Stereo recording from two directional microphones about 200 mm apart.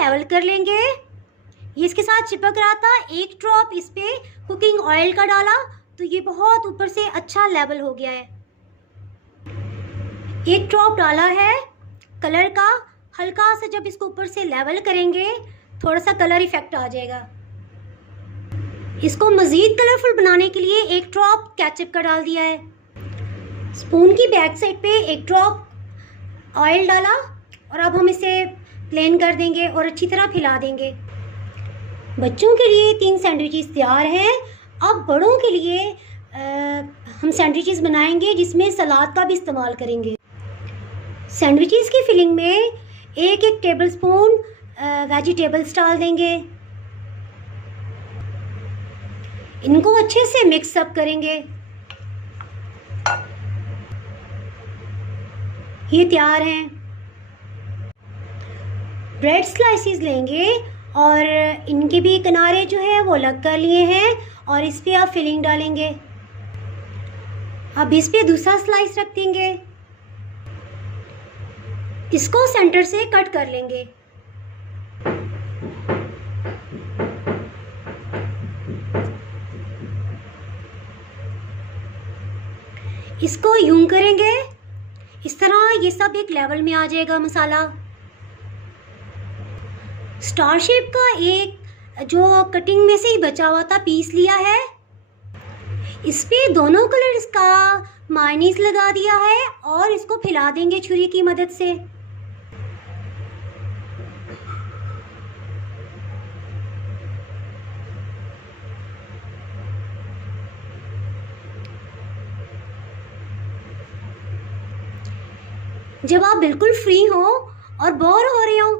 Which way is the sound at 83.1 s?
50° right (ahead or behind).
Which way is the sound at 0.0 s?
55° right (ahead or behind).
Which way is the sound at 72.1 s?
50° right (ahead or behind).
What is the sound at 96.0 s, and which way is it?
A woman's voice, 45° right (ahead or behind).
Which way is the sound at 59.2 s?
35° right (ahead or behind).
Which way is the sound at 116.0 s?
45° right (ahead or behind).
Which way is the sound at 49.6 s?
40° right (ahead or behind).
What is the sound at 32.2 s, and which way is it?
A woman's voice, 30° right (ahead or behind).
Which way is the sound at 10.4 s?
40° right (ahead or behind).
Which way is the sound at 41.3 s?
35° right (ahead or behind).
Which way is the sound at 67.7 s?
40° right (ahead or behind).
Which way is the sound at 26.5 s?
40° right (ahead or behind).